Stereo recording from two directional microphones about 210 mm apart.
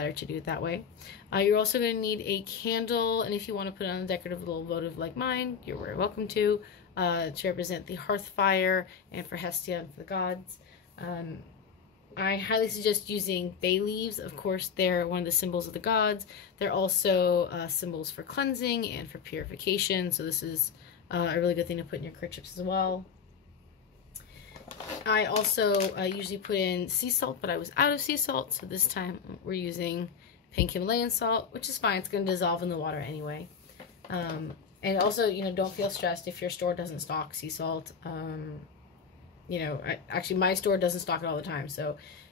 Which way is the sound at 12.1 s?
50° left (ahead or behind).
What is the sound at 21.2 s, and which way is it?
A woman's voice, 50° left (ahead or behind).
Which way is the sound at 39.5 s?
50° left (ahead or behind).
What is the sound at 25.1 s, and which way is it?
A woman's voice, 50° left (ahead or behind).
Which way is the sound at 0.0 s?
50° left (ahead or behind).